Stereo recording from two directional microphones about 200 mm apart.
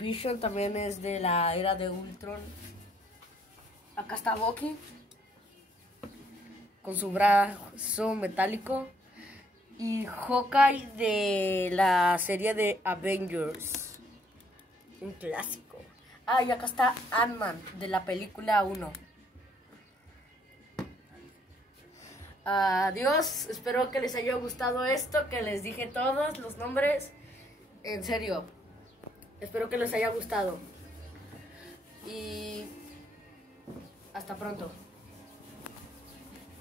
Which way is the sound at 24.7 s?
15° left (ahead or behind).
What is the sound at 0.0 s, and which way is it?
A woman's voice, 30° left (ahead or behind).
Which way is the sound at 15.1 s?
5° right (ahead or behind).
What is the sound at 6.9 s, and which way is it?
Speech, 10° right (ahead or behind).